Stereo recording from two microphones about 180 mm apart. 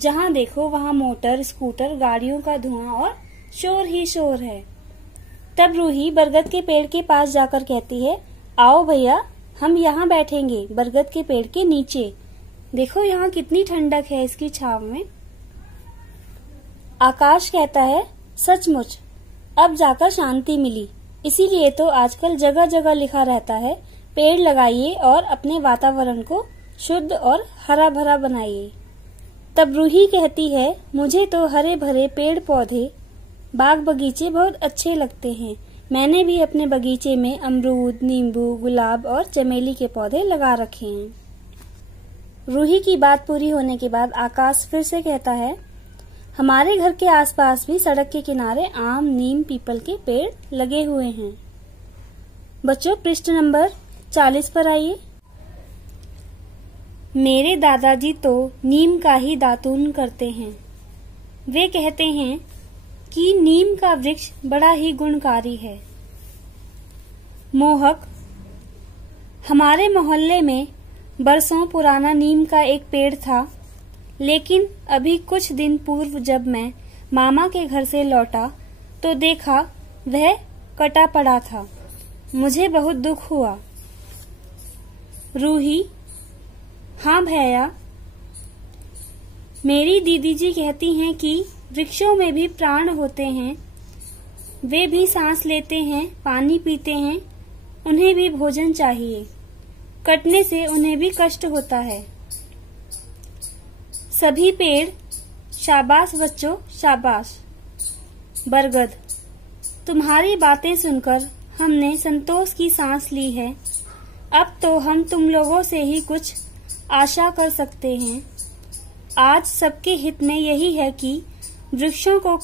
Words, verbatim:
जहाँ देखो वहाँ मोटर, स्कूटर, गाड़ियों का धुआं और शोर ही शोर है। तब रूही बरगद के पेड़ के पास जाकर कहती है, आओ भैया, हम यहाँ बैठेंगे बरगद के पेड़ के नीचे। देखो यहाँ कितनी ठंडक है इसकी छाव में। आकाश कहता है, सचमुच अब जाकर शांति मिली। इसीलिए तो आजकल जगह जगह लिखा रहता है, पेड़ लगाइए और अपने वातावरण को शुद्ध और हरा भरा बनाइए। तब रूही कहती है, मुझे तो हरे भरे पेड़ पौधे, बाग बगीचे बहुत अच्छे लगते हैं। मैंने भी अपने बगीचे में अमरूद, नींबू, गुलाब और चमेली के पौधे लगा रखे हैं। रूही की बात पूरी होने के बाद आकाश फिर से कहता है, हमारे घर के आसपास भी सड़क के किनारे आम, नीम, पीपल के पेड़ लगे हुए हैं। बच्चों, पृष्ठ नंबर चालीस पर आइए। मेरे दादाजी तो नीम का ही दातून करते हैं। वे कहते हैं कि नीम का वृक्ष बड़ा ही गुणकारी है। मोहक, हमारे मोहल्ले में बरसों पुराना नीम का एक पेड़ था, लेकिन अभी कुछ दिन पूर्व जब मैं मामा के घर से लौटा तो देखा वह कटा पड़ा था। मुझे बहुत दुख हुआ। रूही, हाँ भैया, मेरी दीदी जी कहती हैं कि वृक्षों में भी प्राण होते हैं। वे भी सांस लेते हैं, पानी पीते हैं, उन्हें भी भोजन चाहिए। कटने से उन्हें भी कष्ट होता है। सभी पेड़, शाबाश बच्चों, शाबाश। बरगद, तुम्हारी बातें सुनकर हमने संतोष की सांस ली है। अब तो हम तुम लोगों से ही कुछ आशा कर सकते हैं। आज सबके हित में यही है कि वृक्षों को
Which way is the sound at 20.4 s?
30° right (ahead or behind).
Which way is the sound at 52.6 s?
25° right (ahead or behind).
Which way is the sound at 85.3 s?
35° right (ahead or behind).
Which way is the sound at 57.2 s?
35° right (ahead or behind).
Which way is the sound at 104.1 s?
35° right (ahead or behind).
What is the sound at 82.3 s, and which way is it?
A woman's voice, 40° right (ahead or behind).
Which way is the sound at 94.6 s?
40° right (ahead or behind).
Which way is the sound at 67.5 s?
35° right (ahead or behind).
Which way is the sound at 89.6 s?
35° right (ahead or behind).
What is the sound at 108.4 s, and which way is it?
A woman's voice, 40° right (ahead or behind).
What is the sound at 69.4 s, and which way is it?
A woman's voice, 35° right (ahead or behind).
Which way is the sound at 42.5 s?
25° right (ahead or behind).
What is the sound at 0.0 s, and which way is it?
A woman's voice, 40° right (ahead or behind).